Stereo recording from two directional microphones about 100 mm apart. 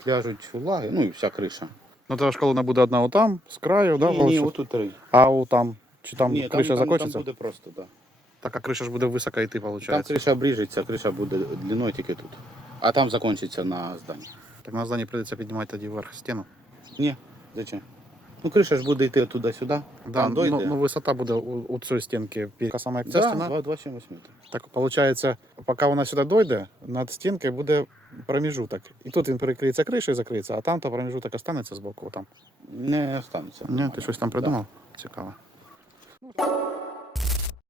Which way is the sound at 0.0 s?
40° right (ahead or behind).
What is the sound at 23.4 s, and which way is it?
Speech, 40° right (ahead or behind).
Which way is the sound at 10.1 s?
40° right (ahead or behind).